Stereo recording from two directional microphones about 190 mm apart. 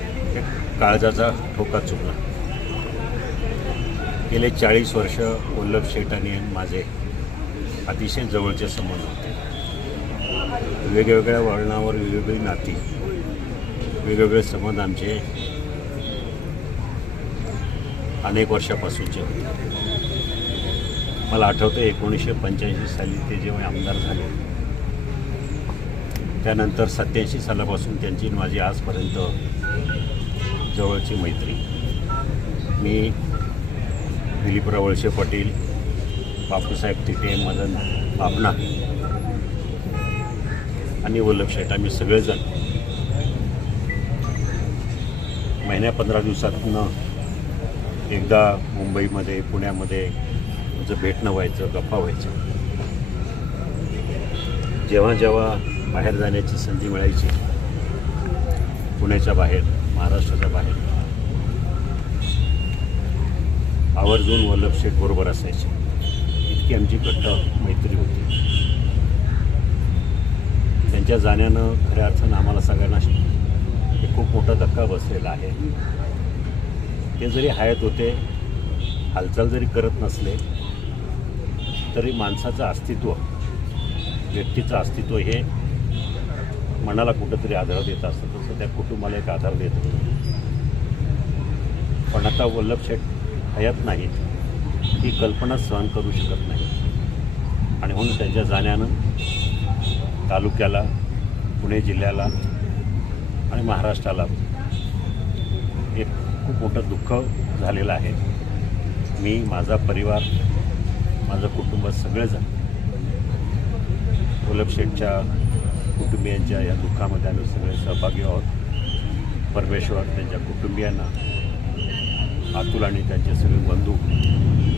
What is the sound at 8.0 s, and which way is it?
Speech, 20° left (ahead or behind).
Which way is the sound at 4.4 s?
25° left (ahead or behind).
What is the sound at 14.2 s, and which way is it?
Speech, 20° left (ahead or behind).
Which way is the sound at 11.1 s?
15° left (ahead or behind).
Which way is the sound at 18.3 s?
25° left (ahead or behind).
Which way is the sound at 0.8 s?
25° left (ahead or behind).